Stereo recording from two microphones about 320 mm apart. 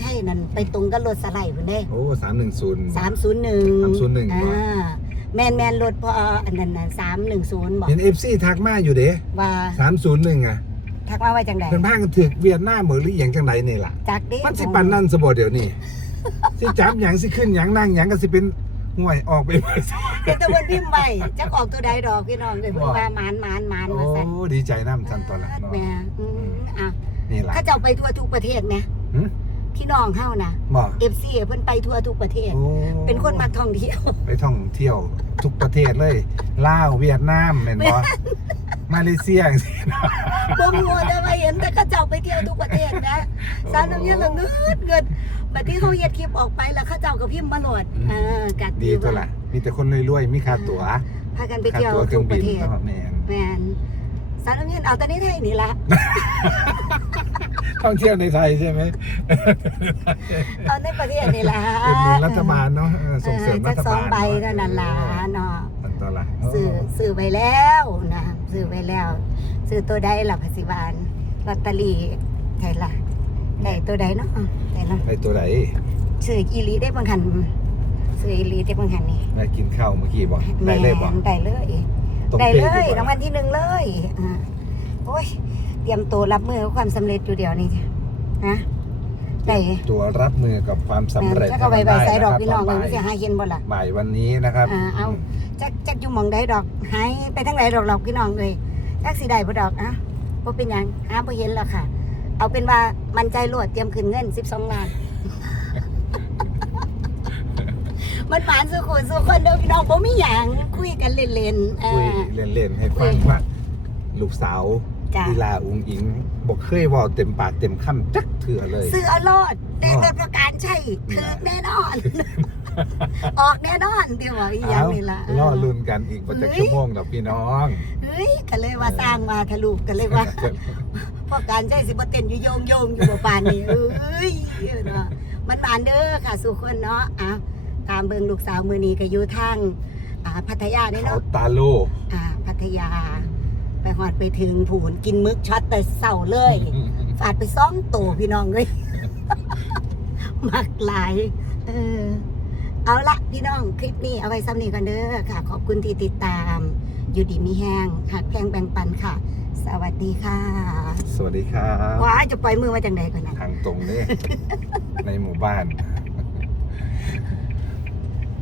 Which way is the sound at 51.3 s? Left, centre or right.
Left.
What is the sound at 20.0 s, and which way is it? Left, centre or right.
Speech, left.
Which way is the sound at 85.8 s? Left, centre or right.
Centre.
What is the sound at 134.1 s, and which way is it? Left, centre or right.
Speech, left.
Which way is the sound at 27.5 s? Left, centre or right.
Left.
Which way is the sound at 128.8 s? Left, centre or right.
Left.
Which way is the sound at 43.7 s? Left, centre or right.
Left.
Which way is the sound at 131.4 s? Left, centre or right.
Left.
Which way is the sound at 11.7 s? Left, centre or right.
Centre.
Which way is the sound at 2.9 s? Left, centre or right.
Centre.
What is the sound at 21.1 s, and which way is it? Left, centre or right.
Speech, left.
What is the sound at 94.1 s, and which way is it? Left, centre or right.
Speech, centre.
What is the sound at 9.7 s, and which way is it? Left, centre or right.
Speech, centre.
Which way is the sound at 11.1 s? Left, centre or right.
Centre.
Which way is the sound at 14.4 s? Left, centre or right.
Centre.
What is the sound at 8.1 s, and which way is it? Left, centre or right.
Speech, centre.